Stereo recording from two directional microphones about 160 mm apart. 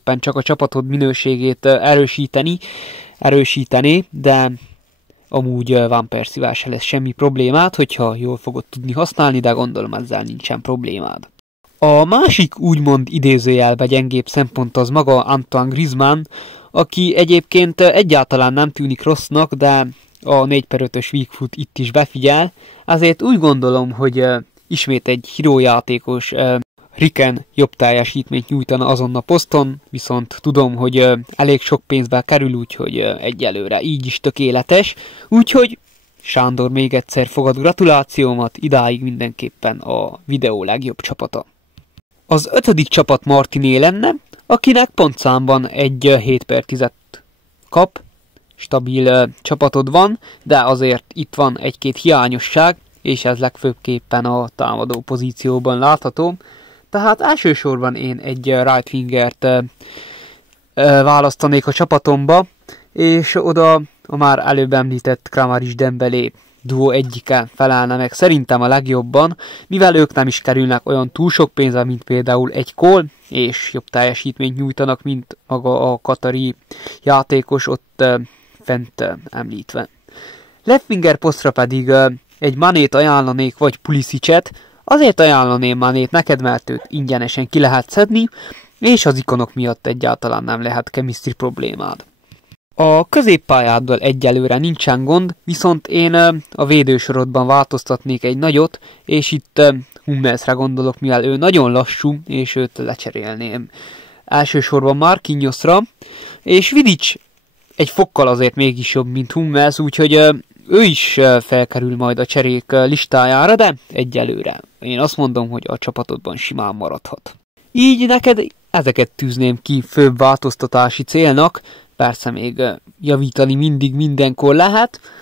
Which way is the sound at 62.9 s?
20° left (ahead or behind).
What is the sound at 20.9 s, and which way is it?
Speech, 45° left (ahead or behind).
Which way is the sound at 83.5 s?
25° left (ahead or behind).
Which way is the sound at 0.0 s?
35° left (ahead or behind).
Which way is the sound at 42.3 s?
40° left (ahead or behind).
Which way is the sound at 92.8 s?
50° left (ahead or behind).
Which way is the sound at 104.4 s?
25° left (ahead or behind).